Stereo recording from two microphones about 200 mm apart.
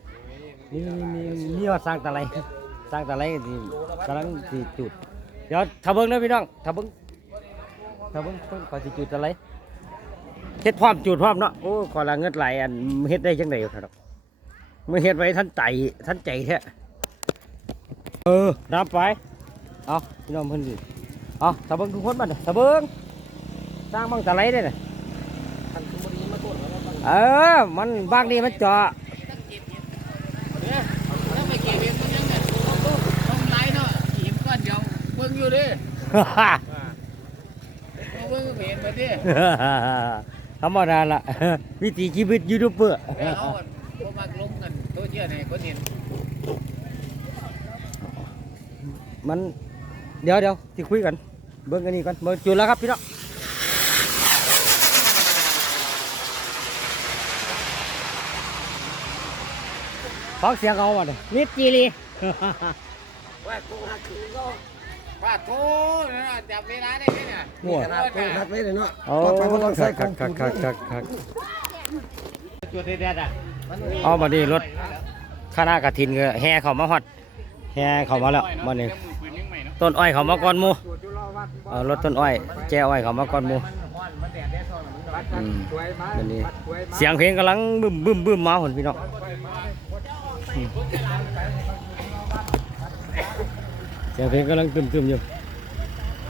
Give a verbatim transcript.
มีมีมีว่าสร้างตะไลสร้างตะไลที่กำลังสิจุดเดี๋ยวถ้าเบิ่งเด้อพี่น้องถ้าเบิ่งถ้าเบิ่งเพิ่นก็สิจุดตะไลเฮ็ดพร้อมจุดพร้อมเนาะโอ้ขอละเงิดไหลอันเฮ็ดได้จังได๋ครับมื้อเฮ็ดไว้ท่านใจท่านใจแท้เออนับไปเอาพี่น้องเพิ่นสิเอาถ้าเบิ่งทุกคนบัดถ้าเบิ่งสร้างบังตะไลได้น่ะเออมันบางนี่มันเจาะแล้วไปเก็บเห็ดมันยังไงต้องไล่เนาะหิมก้อนเดียวเบิ่งอยู่ดิเบิ่งเห็นมาดิธรรมดาละวิถีชีวิตยูทูบเบอร์เอาพวกมาลงกันตัวเยอะไหนคนเห็นมันเดี๋ยวเดี๋ยวที่คุยกันเบิ่งกันนี่ก่อนเบิ่งจุดแล้วครับพี่น้องฟังเสียงเขาว่ะเนี่ยนิดจีรีว่าโกหักคืนก็ว่าโกนะจับเวลาได้ไหมเนี่ยมั่วโกหักไม่เลยเนาะอ๋อคักคักคักคักคักคักจุดเด็ดอ่ะเอามาดิรถข้าหน้ากระถินก็แห่เขามาฮอดแห่เขามาแล้วมาเนี่ยต้นอ้อยเขามาก่อนมูเออรถต้นอ้อยแจ้อ้อยเขามาก่อนมูอืมนี่เสียงเพลงกำลังบึ้มบึ้มบึ้มมาคนพี่น้องเสียงเพลงกำลังตึมตึมอยู่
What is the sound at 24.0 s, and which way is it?
Speech, 15° left (ahead or behind).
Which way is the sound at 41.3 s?
10° left (ahead or behind).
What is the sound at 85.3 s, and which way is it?
A man's voice, 10° left (ahead or behind).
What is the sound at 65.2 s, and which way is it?
Speech, 45° right (ahead or behind).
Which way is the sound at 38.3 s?
45° right (ahead or behind).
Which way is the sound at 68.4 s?
60° left (ahead or behind).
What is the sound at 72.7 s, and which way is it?
Speech, 35° left (ahead or behind).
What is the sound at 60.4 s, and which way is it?
Speech, 10° left (ahead or behind).